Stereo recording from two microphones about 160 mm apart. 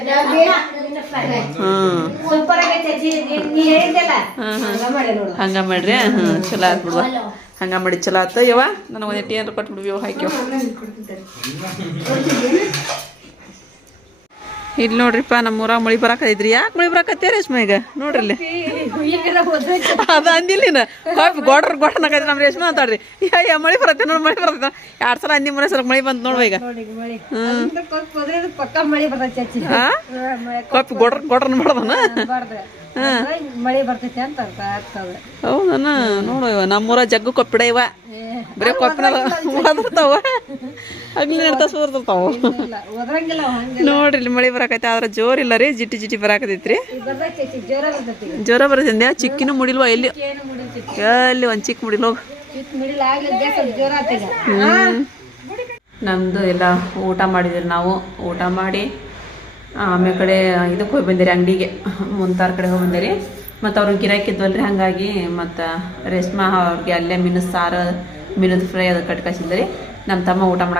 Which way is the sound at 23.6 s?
20° left (ahead or behind).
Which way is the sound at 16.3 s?
25° left (ahead or behind).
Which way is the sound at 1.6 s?
15° left (ahead or behind).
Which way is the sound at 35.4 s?
20° left (ahead or behind).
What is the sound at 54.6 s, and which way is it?
Speech, 35° right (ahead or behind).